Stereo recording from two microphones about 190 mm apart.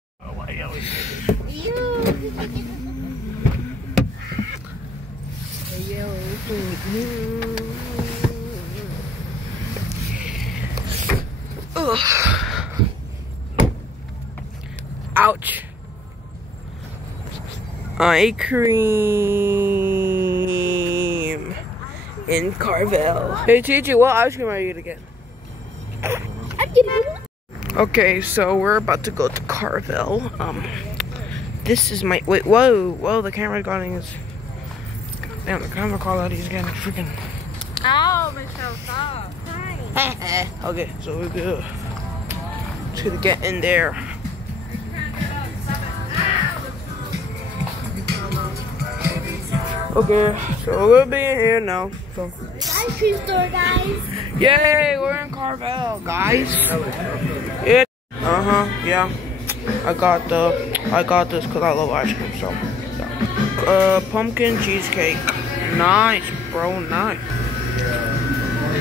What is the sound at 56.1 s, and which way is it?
Speech, 15° right (ahead or behind).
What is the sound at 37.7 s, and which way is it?
Speech, 25° left (ahead or behind).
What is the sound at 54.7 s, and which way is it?
Speech, 5° right (ahead or behind).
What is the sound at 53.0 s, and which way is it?
Speech, 70° right (ahead or behind).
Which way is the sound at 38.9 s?
30° left (ahead or behind).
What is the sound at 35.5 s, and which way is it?
Speech, 5° right (ahead or behind).